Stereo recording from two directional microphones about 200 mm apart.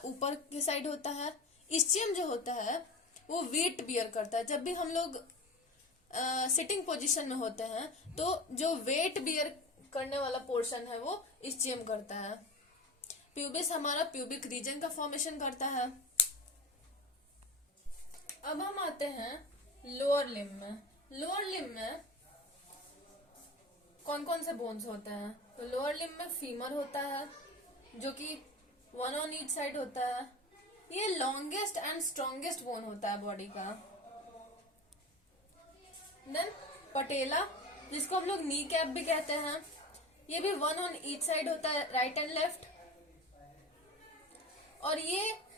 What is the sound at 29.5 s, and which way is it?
A woman's voice, 35° left (ahead or behind).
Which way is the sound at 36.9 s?
35° left (ahead or behind).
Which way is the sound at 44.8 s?
30° left (ahead or behind).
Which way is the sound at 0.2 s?
35° left (ahead or behind).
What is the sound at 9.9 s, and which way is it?
A woman's voice, 30° left (ahead or behind).